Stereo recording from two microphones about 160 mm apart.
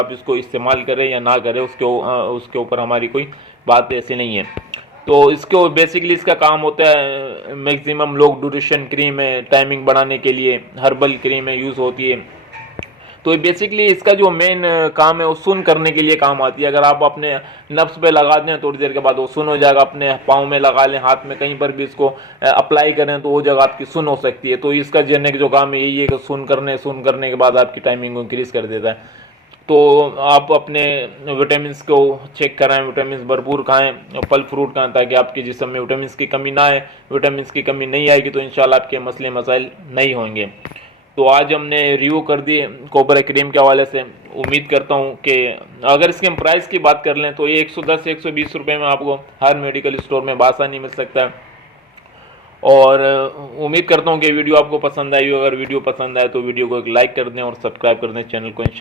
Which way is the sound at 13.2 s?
30° right (ahead or behind).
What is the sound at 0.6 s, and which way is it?
A man's voice, 40° right (ahead or behind).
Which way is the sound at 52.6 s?
30° right (ahead or behind).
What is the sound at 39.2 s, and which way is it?
A man's voice, 30° right (ahead or behind).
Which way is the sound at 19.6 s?
30° right (ahead or behind).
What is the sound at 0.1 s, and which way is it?
Speech, 25° right (ahead or behind).